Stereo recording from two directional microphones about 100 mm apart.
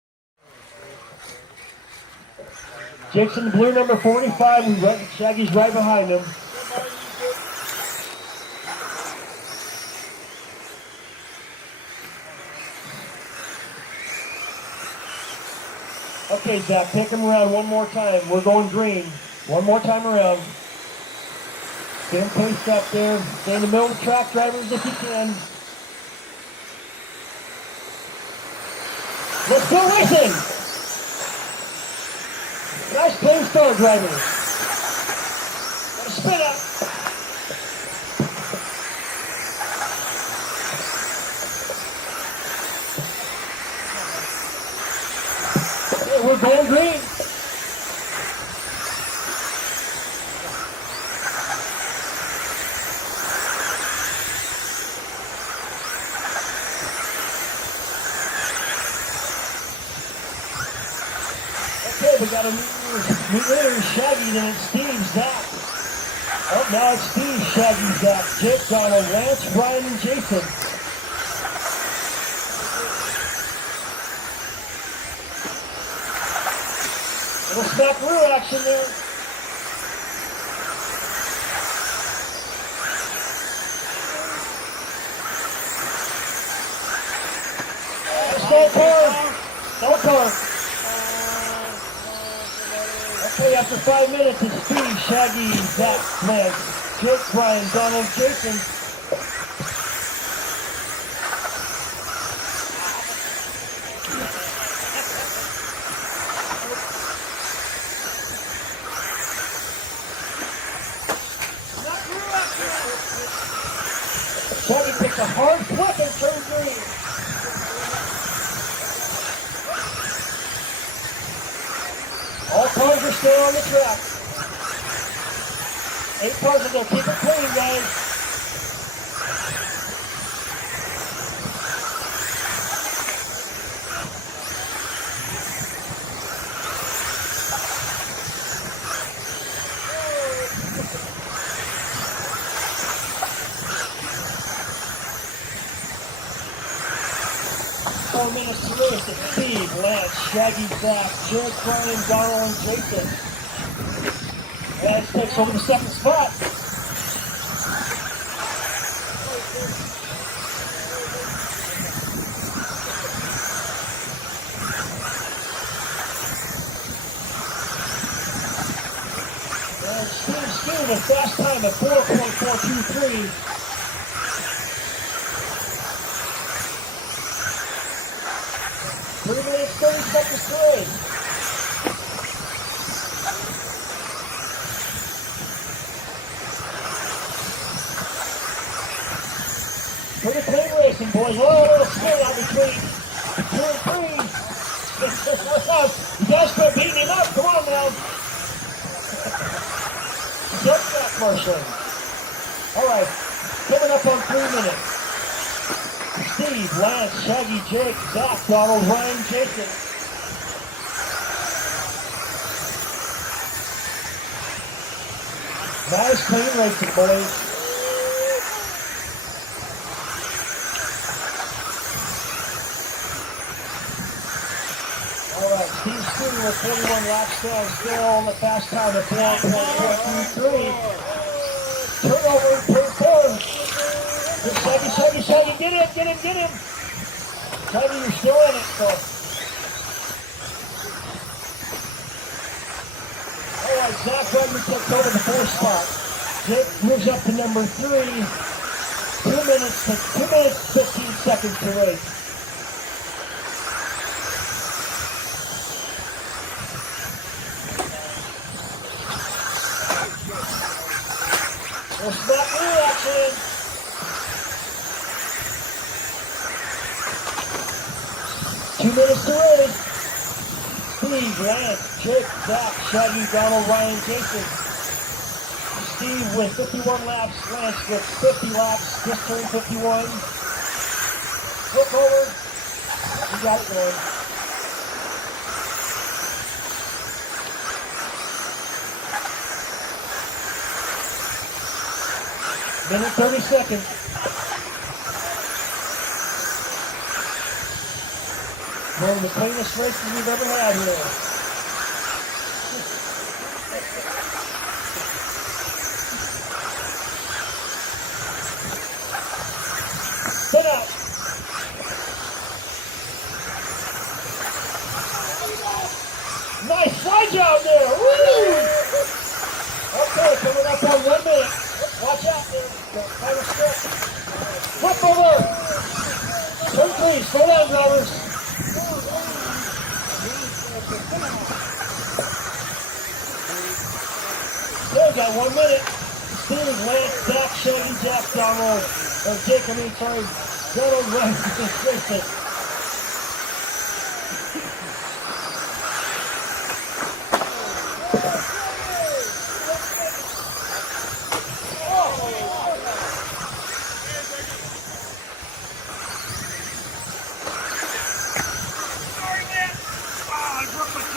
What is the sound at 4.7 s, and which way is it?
Speech, 55° left (ahead or behind).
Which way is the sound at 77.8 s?
85° left.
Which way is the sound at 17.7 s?
80° left.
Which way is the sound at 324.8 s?
85° left.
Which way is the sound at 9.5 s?
40° left (ahead or behind).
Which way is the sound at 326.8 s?
60° left (ahead or behind).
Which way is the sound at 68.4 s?
65° left (ahead or behind).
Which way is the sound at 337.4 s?
65° left (ahead or behind).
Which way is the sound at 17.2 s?
70° left (ahead or behind).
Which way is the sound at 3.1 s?
75° left (ahead or behind).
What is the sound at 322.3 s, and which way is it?
Speech, 45° left (ahead or behind).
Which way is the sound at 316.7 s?
70° left (ahead or behind).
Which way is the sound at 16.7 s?
80° left.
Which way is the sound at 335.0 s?
60° left (ahead or behind).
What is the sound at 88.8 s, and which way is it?
Speech, 90° left.